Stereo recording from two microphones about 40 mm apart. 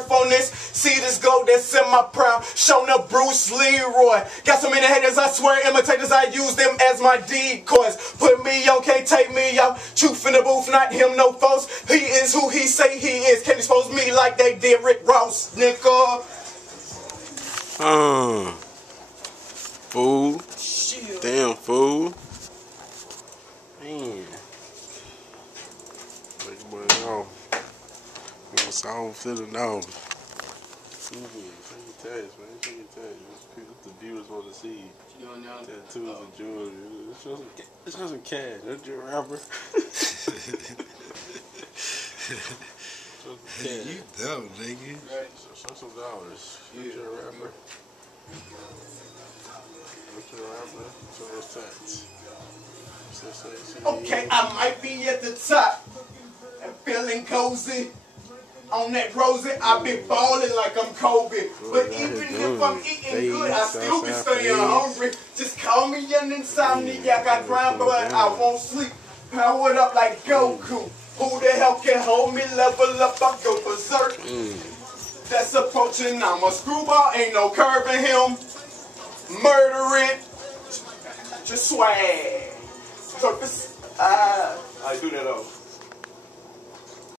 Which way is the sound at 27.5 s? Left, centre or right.
Left.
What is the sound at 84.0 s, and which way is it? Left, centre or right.
A man's voice, left.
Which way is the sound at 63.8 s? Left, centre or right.
Right.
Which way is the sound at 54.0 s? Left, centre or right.
Right.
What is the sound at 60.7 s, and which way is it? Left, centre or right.
Speech, right.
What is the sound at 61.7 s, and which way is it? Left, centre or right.
Speech, right.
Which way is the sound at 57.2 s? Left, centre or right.
Centre.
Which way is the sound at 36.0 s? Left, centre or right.
Left.